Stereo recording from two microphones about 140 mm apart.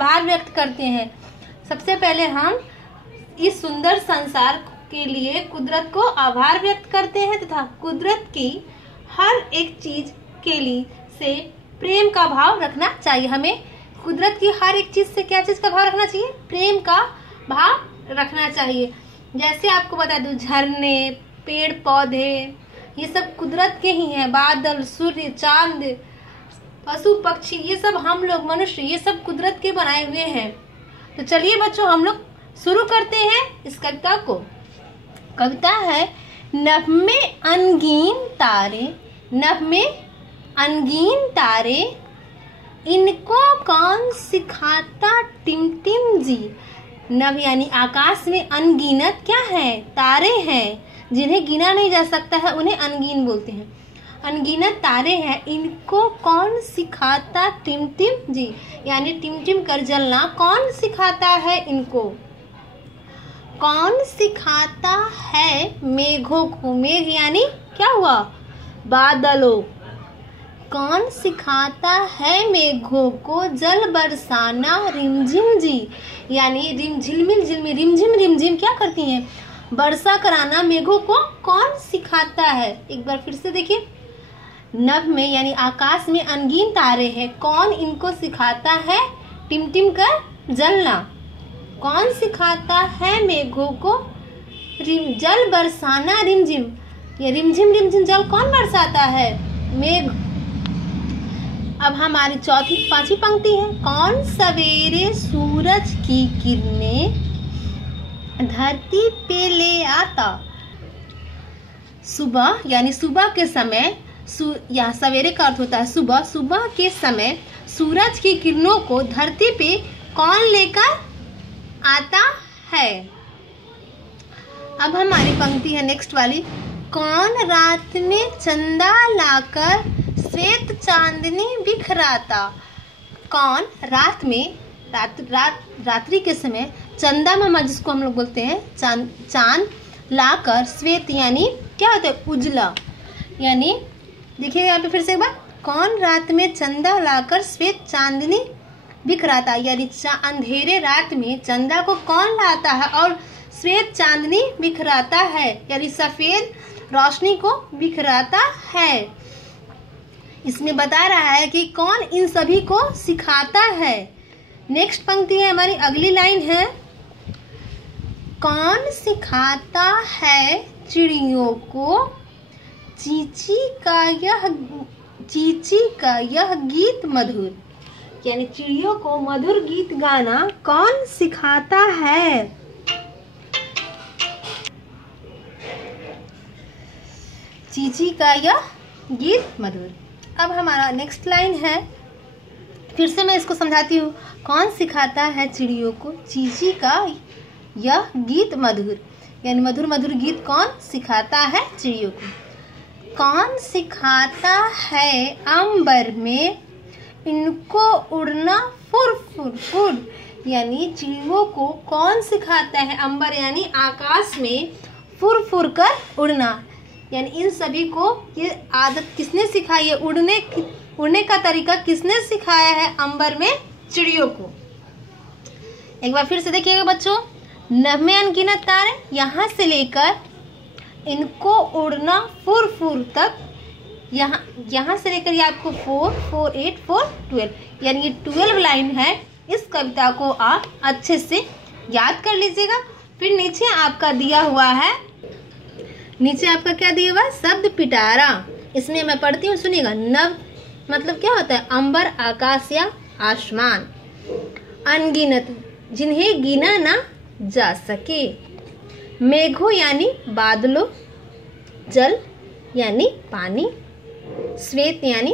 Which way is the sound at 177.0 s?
25° left (ahead or behind).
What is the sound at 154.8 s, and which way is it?
A child's voice, 30° left (ahead or behind).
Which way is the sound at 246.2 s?
10° left (ahead or behind).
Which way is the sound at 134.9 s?
25° left (ahead or behind).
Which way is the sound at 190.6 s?
30° left (ahead or behind).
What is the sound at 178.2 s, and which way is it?
A woman's voice, 35° left (ahead or behind).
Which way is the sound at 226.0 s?
15° left (ahead or behind).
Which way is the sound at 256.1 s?
5° right (ahead or behind).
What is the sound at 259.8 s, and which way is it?
A woman's voice, 5° left (ahead or behind).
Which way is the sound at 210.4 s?
25° left (ahead or behind).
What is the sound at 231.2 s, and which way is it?
A woman's voice, 15° left (ahead or behind).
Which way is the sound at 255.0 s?
5° left (ahead or behind).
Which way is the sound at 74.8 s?
20° left (ahead or behind).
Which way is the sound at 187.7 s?
25° left (ahead or behind).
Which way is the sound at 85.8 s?
20° left (ahead or behind).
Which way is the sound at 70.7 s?
20° left (ahead or behind).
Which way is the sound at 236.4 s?
20° left (ahead or behind).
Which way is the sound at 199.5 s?
20° left (ahead or behind).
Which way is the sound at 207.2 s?
10° left (ahead or behind).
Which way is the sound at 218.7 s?
20° left (ahead or behind).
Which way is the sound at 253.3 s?
5° left (ahead or behind).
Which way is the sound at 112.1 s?
20° left (ahead or behind).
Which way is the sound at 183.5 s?
40° right (ahead or behind).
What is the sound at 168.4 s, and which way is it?
A child's voice, 25° left (ahead or behind).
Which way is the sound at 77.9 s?
20° left (ahead or behind).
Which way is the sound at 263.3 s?
5° left (ahead or behind).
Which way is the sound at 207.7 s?
10° left (ahead or behind).